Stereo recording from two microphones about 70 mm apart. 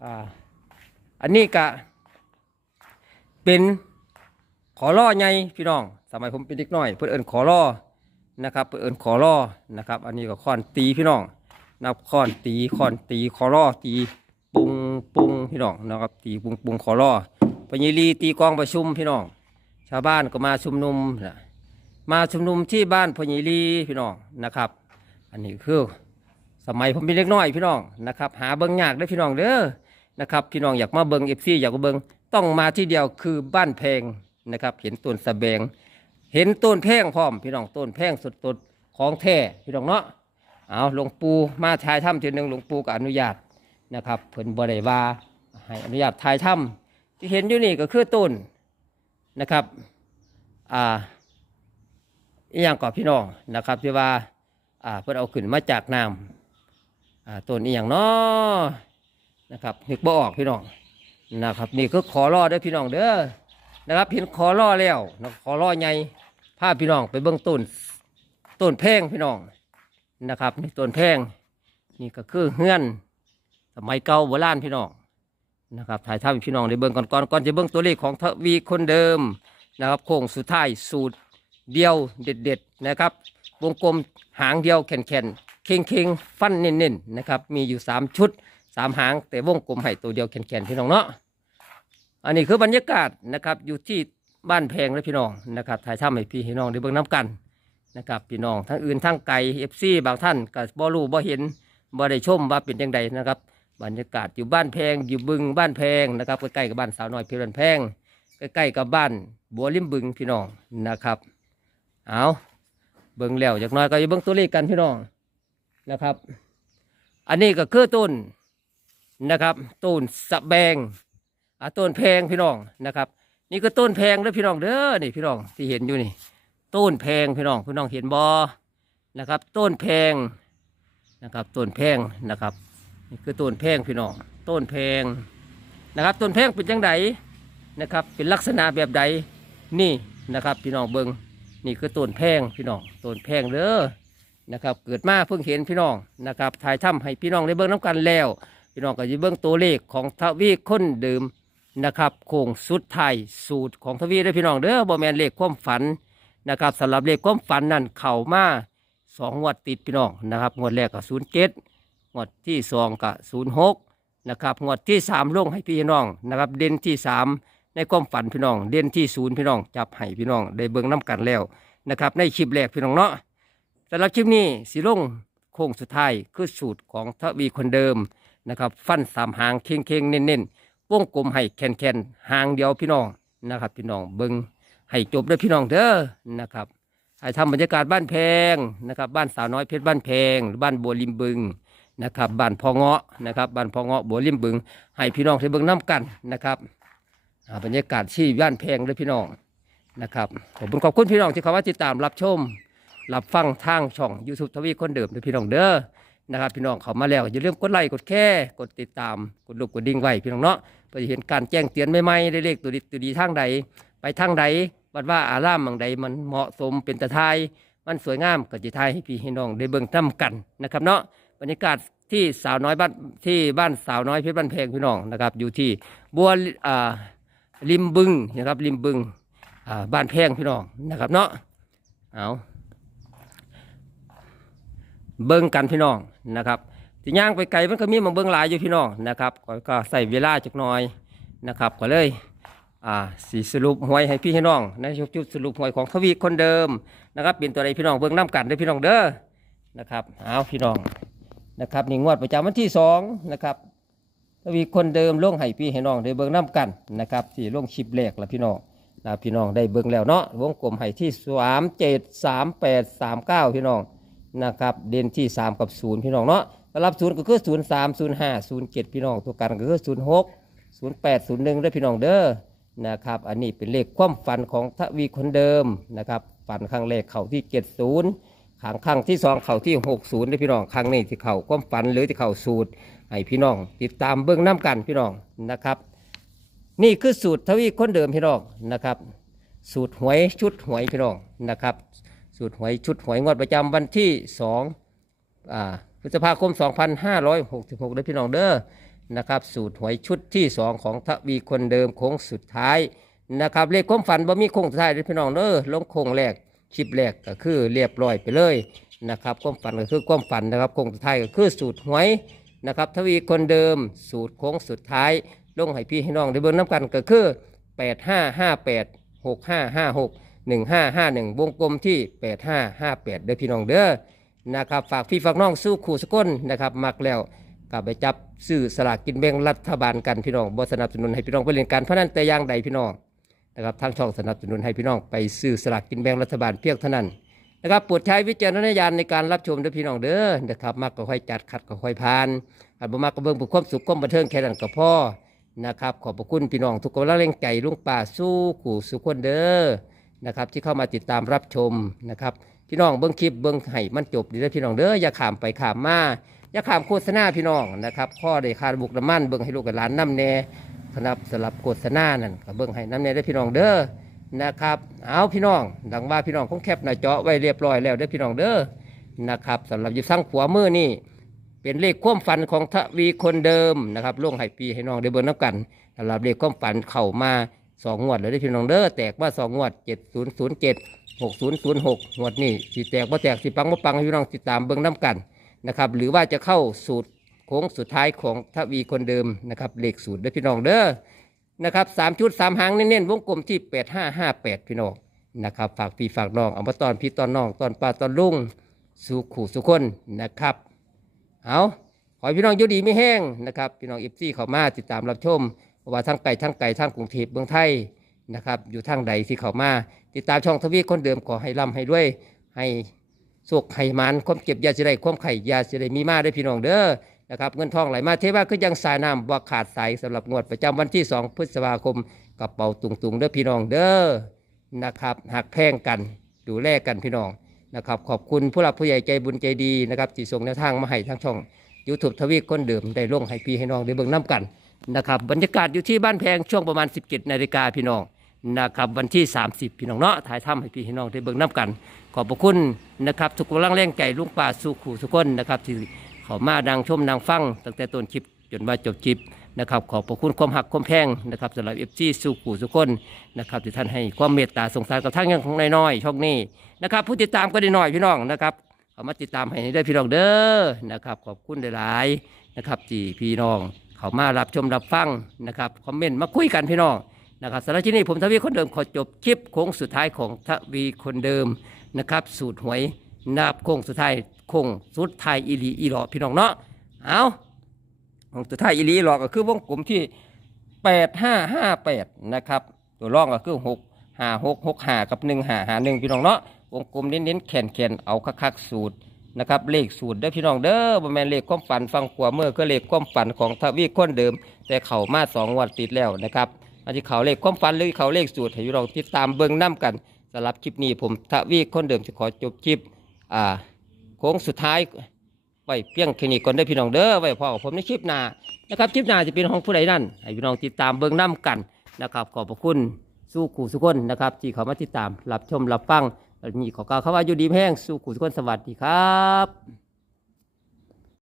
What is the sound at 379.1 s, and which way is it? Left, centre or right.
Speech, left.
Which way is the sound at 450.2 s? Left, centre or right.
Centre.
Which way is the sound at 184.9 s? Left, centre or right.
Left.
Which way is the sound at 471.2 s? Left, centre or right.
Left.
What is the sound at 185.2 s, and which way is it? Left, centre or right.
Speech, centre.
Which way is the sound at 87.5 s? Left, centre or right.
Left.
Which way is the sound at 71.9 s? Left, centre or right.
Centre.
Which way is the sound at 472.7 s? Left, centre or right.
Left.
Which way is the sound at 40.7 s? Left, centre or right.
Left.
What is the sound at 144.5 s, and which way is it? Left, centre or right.
Speech, left.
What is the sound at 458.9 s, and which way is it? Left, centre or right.
Speech, left.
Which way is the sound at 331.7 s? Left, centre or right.
Left.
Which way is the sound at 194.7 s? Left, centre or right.
Left.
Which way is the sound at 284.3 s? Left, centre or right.
Centre.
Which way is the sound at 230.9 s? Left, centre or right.
Centre.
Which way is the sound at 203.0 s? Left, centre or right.
Left.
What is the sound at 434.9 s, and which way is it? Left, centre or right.
A man's voice, left.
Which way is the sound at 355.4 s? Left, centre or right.
Left.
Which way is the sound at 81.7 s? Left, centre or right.
Left.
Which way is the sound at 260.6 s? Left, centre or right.
Centre.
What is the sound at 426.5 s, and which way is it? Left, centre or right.
A man's voice, left.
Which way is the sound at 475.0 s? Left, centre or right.
Left.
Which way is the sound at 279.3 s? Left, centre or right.
Centre.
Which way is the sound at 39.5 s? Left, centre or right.
Left.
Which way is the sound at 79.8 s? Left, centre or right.
Left.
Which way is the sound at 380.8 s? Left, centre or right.
Centre.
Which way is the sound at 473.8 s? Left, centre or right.
Left.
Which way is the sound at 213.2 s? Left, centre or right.
Left.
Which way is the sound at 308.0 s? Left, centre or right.
Left.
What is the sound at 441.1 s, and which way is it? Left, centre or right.
Speech, centre.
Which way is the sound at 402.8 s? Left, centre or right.
Left.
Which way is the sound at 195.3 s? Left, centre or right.
Left.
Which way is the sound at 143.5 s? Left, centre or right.
Left.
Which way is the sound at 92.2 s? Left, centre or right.
Left.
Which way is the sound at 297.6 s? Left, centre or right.
Left.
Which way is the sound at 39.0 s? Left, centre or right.
Left.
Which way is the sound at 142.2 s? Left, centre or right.
Left.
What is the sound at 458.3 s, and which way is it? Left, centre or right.
Speech, centre.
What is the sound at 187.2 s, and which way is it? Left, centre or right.
Speech, left.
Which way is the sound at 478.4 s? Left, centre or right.
Left.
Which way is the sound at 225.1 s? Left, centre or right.
Centre.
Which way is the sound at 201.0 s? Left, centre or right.
Left.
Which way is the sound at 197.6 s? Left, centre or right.
Left.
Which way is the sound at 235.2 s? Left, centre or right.
Centre.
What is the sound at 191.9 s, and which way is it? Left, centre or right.
Speech, left.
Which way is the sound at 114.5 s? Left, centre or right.
Right.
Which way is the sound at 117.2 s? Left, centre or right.
Centre.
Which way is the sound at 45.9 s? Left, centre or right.
Left.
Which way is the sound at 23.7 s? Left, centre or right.
Left.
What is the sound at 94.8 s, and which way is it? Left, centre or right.
Speech, left.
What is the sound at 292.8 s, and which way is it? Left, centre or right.
Speech, left.